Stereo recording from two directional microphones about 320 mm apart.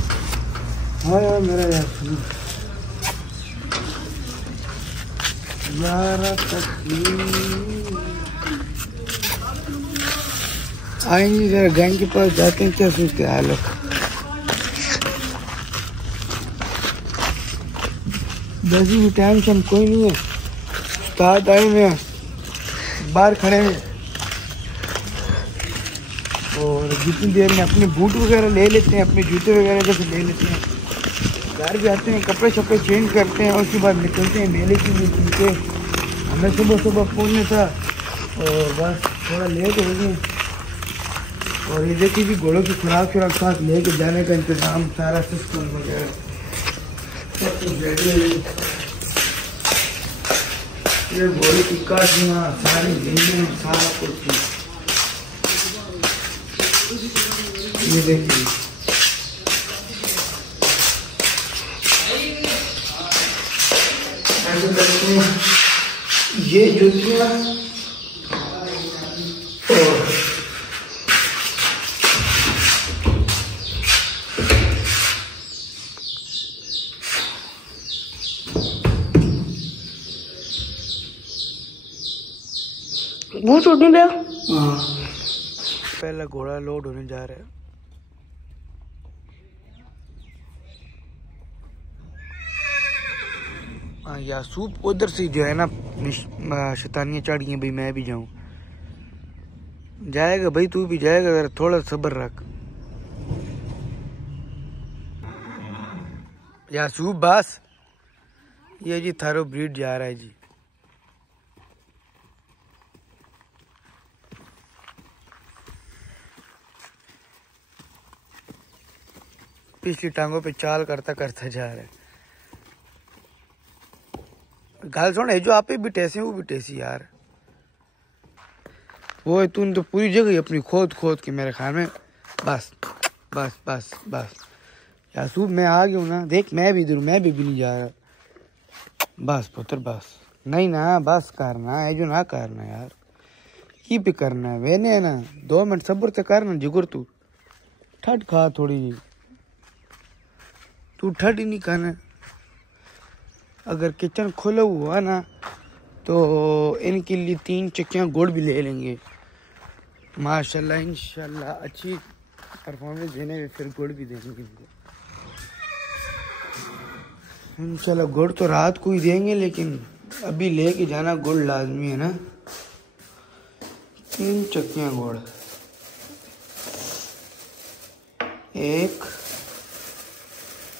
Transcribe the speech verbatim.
आया मेरा यार आएंगे जरा गैंग के पास जाते हैं, क्या सोचते हैं लोग। दस भी टाइम से हम कोई नहीं है, साथ आए हुए हैं, बाहर खड़े हैं और जितनी देर में अपने बूट वगैरह ले लेते हैं, अपने जूते वगैरह जैसे ले लेते हैं, घर भी आते हैं, कपड़े शपड़े चेंज करते हैं और उसके बाद निकलते हैं मेले के लिए। क्योंकि हमें सुबह सुबह पहुँचना था और बस थोड़ा लेट हो गए। और ये देखिए भी घोड़ों की खुराक शुराक साथ ले कर जाने का इंतज़ाम, सारा सिस्टम वगैरह सब कुछ रेडी है। ये घोड़े की काटियाँ सारी झीलें सारा कुछ, ये देखिए ऐसे करते हैं। ये जूतियाँ और बूट उठने पे पहला घोड़ा लोड होने जा रहा है। हाँ यासूब उधर से जो है ना शैतानियाँ चढ़ गई, भाई मैं भी जाऊँ। जाएगा भाई, तू भी जाएगा, जरा थोड़ा सब्र रख। यासूब बस, ये जी थारो ब्रीड जा रहा है जी। पिछली टांगों पे चाल करता करता जा रहा है। गाल सुन, जो आप भी टेसी वो भी टेसी यार। वो तूने तो पूरी जगह अपनी खोद खोद के मेरे ख्याल में बस बस बस बस यासूब मैं आ गया हूँ ना, देख मैं भी इधर, मैं भी, भी नहीं जा रहा। बस पुत्र बस, नहीं ना बस करना है जो ना करना यार, की भी करना है वेने है ना। दो मिनट सब्र से करना जिगर, तू ठट खा थोड़ी जी, तू ठट ही नहीं खाना। अगर किचन खुला हुआ ना तो इनके लिए तीन चक्कियाँ गुड़ भी ले लेंगे माशाल्लाह, इंशाल्लाह अच्छी परफॉर्मेंस देने में फिर गुड़ भी देंगे इनको इंशाल्लाह। गुड़ तो रात को ही देंगे, लेकिन अभी लेके जाना गुड़ लाजमी है ना। तीन चक्कियाँ गुड़, एक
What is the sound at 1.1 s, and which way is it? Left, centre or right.
Speech, centre.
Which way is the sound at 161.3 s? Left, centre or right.
Centre.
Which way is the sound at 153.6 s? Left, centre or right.
Centre.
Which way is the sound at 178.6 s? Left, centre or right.
Centre.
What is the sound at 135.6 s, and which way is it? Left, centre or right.
Speech, centre.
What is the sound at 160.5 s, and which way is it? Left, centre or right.
Speech, left.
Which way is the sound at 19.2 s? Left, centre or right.
Centre.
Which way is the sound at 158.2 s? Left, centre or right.
Centre.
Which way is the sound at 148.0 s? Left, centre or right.
Centre.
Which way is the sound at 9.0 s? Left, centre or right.
Centre.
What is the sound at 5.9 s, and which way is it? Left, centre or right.
Livestock, centre.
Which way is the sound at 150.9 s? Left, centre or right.
Centre.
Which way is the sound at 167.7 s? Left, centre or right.
Centre.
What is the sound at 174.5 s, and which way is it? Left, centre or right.
Speech, centre.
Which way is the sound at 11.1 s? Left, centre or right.
Centre.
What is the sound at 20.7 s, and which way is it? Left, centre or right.
Speech, centre.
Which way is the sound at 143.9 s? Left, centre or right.
Centre.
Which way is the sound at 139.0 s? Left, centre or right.
Centre.